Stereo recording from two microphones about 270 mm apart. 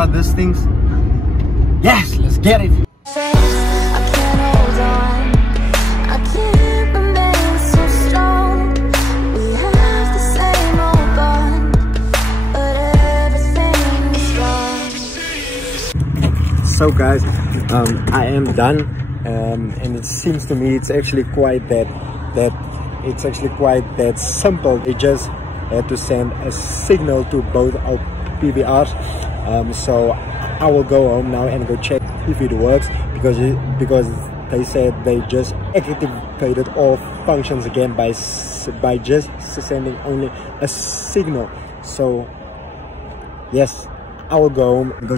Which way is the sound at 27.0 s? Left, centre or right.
Centre.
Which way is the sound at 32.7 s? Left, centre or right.
Left.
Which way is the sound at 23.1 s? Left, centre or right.
Centre.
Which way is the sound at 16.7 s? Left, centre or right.
Centre.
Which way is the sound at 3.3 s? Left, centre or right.
Centre.